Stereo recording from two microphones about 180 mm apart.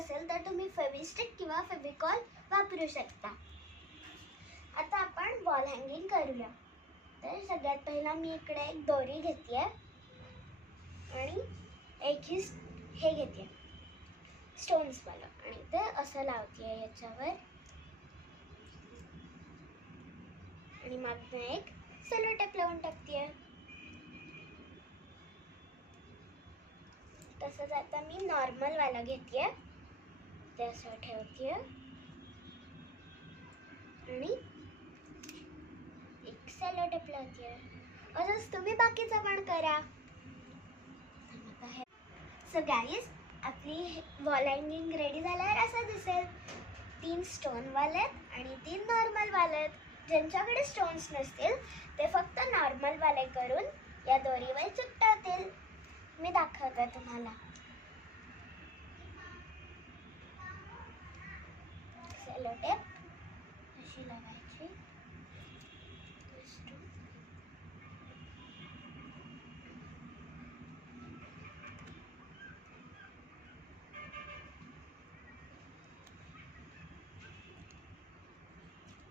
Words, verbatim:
असेल तर तुम्ही फेविस्टिक किंवा फेविकॉल वापरू शकता। आता आपण वॉल हँगिंग करूया। तर सगळ्यात पहिला मी इकडे एक दोरी घेते आणि एक ही हे घेते स्टोन्सवालं आणि ते असं लावते याच्यावर आणि मागनं एक सेलो टेप लावून टाकते। तसंच आता मी नॉर्मलवाला घेते ते असं ठेवते आणि एक सेलो टेप लावते। असंच तुम्ही बाकीचं पण करा। सो गाईज, आपली वॉल हँगिंग रेडी झाल्यावर असं दिसेल। तीन स्टोनवाले आणि तीन नॉर्मलवाले। ज्यांच्याकडे स्टोन्स नसतील ते फक्त नॉर्मलवाले करून या दोरीवर चिकटवतील। मी दाखवते तुम्हाला। सेलो टेप अशी लावायची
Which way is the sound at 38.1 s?
40° right (ahead or behind).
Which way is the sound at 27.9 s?
40° right (ahead or behind).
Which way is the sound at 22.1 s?
50° right (ahead or behind).